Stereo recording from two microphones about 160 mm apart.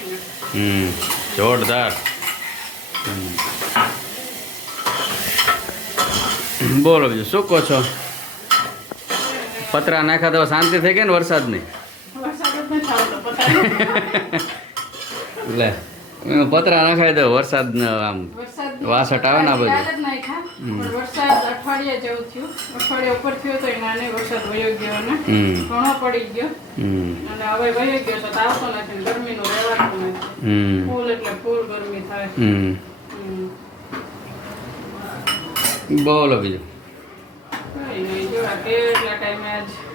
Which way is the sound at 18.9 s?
50° right (ahead or behind).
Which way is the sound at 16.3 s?
70° right (ahead or behind).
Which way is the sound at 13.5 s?
30° right (ahead or behind).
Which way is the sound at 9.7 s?
30° right (ahead or behind).